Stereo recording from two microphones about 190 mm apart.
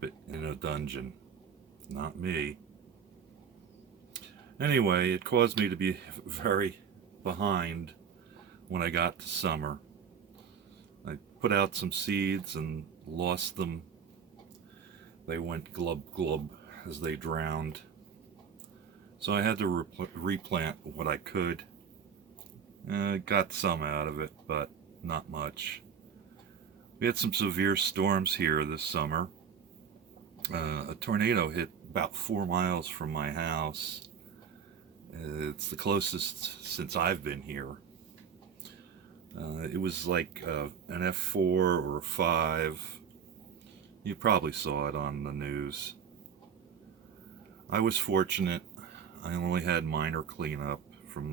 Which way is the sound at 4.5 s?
60° right (ahead or behind).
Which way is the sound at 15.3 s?
60° right (ahead or behind).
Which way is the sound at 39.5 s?
60° right (ahead or behind).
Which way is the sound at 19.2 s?
60° right (ahead or behind).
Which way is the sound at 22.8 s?
60° right (ahead or behind).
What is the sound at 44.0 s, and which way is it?
Speech, 60° right (ahead or behind).